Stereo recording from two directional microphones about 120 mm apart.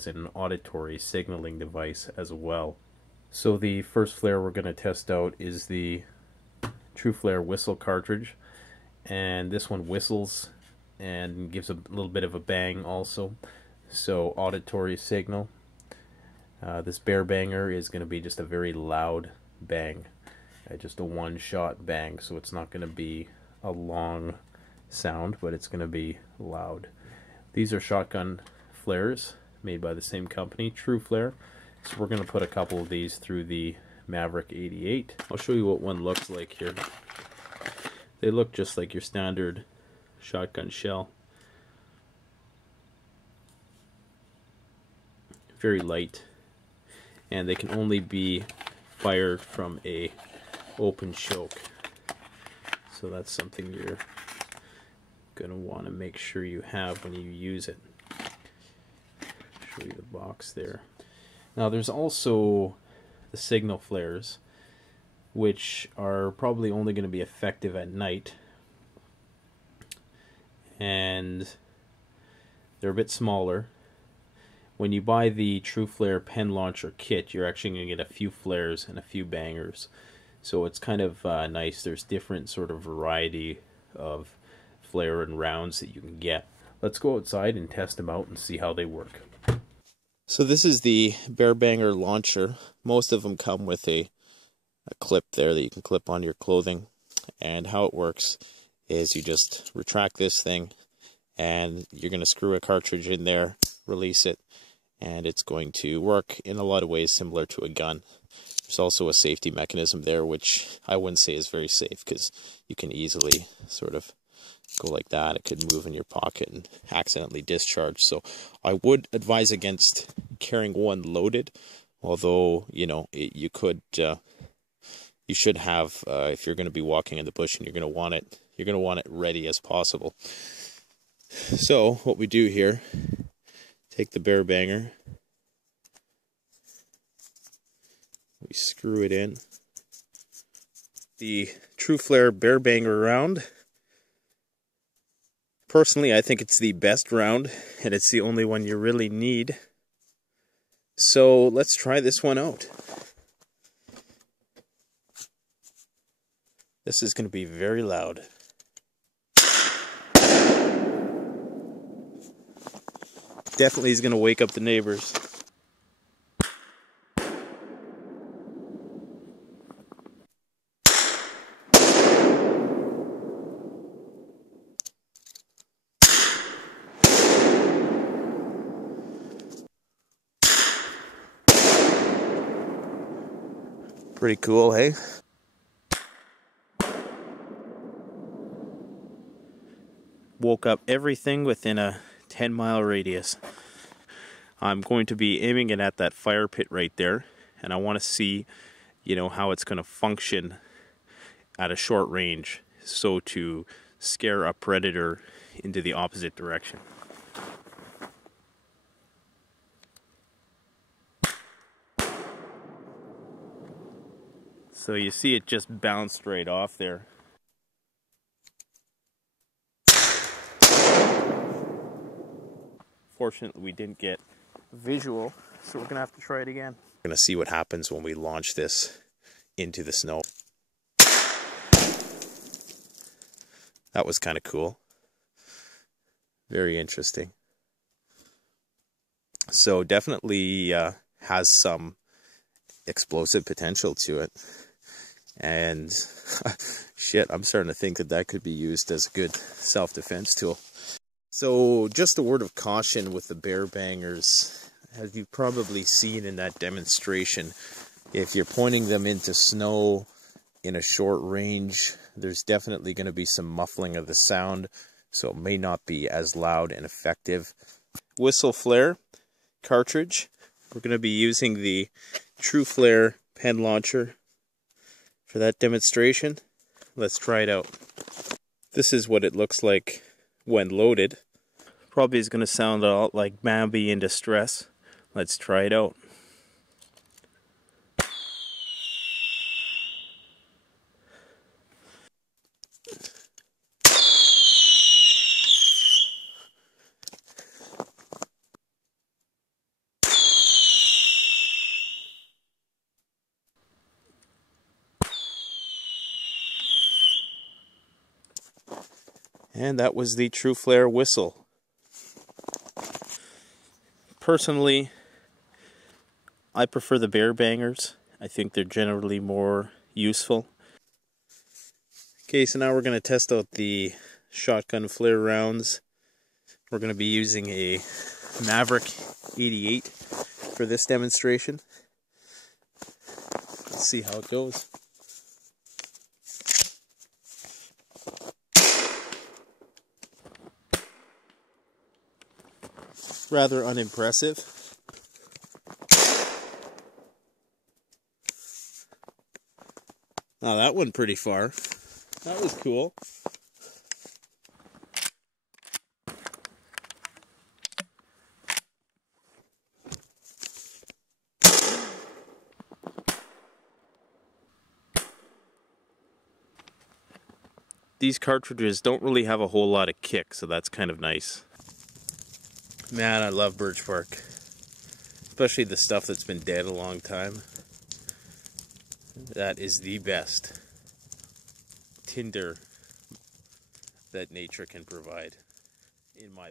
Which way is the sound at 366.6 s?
Centre (ahead or behind).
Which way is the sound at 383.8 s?
5° left (ahead or behind).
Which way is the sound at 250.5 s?
40° right (ahead or behind).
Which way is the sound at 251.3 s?
20° right (ahead or behind).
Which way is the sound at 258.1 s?
20° right (ahead or behind).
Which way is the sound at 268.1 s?
5° right (ahead or behind).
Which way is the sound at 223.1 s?
20° left (ahead or behind).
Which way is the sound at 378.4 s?
5° left (ahead or behind).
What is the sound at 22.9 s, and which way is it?
Speech, 15° left (ahead or behind).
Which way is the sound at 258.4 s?
35° right (ahead or behind).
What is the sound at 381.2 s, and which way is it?
Pigeon, 10° left (ahead or behind).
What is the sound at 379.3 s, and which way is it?
Speech, 15° right (ahead or behind).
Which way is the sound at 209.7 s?
15° left (ahead or behind).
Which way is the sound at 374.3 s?
5° left (ahead or behind).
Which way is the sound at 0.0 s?
15° left (ahead or behind).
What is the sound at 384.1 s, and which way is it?
Speech, 15° right (ahead or behind).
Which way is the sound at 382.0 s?
10° right (ahead or behind).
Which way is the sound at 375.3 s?
15° right (ahead or behind).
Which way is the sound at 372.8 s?
10° right (ahead or behind).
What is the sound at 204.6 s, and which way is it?
Speech, 5° left (ahead or behind).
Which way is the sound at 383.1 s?
5° left (ahead or behind).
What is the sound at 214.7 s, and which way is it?
Speech, 15° left (ahead or behind).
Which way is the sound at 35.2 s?
Centre (ahead or behind).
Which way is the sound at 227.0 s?
5° left (ahead or behind).